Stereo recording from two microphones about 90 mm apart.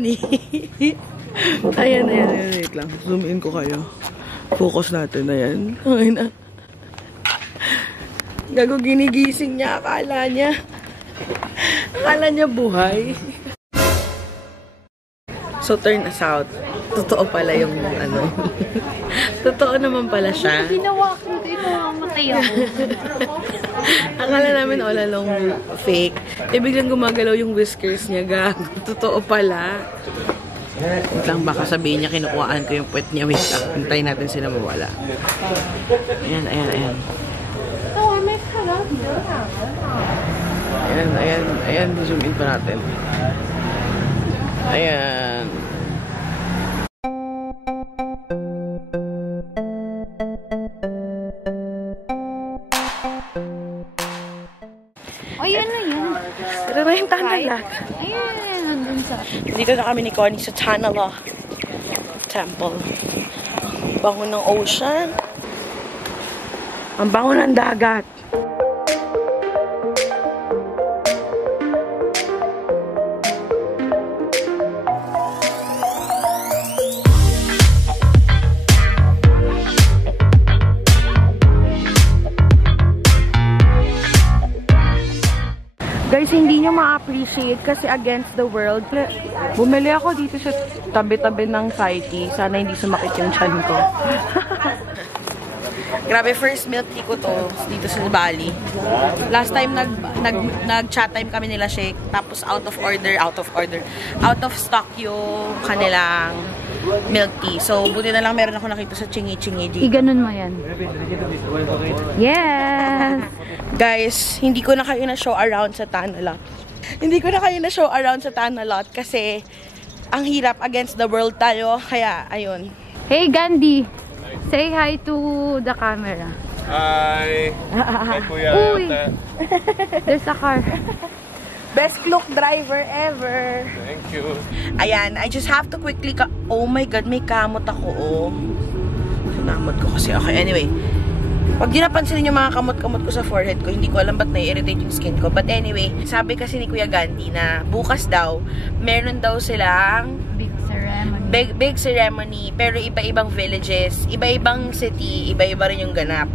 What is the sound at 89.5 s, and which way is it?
A woman's voice, 20° right (ahead or behind).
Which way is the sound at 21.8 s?
20° left (ahead or behind).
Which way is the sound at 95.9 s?
15° right (ahead or behind).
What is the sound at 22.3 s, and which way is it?
Speech, 10° left (ahead or behind).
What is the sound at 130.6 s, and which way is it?
Speech, 20° right (ahead or behind).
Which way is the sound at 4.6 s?
15° left (ahead or behind).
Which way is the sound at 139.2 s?
20° right (ahead or behind).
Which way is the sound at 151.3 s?
10° right (ahead or behind).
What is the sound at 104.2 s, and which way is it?
Speech, 5° left (ahead or behind).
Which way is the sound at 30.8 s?
20° left (ahead or behind).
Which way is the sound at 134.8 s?
10° right (ahead or behind).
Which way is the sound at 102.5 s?
10° right (ahead or behind).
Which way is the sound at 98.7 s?
25° right (ahead or behind).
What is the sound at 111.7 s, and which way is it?
Speech, 20° right (ahead or behind).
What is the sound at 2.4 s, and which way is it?
Speech, 20° left (ahead or behind).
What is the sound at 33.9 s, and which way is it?
Speech, 10° left (ahead or behind).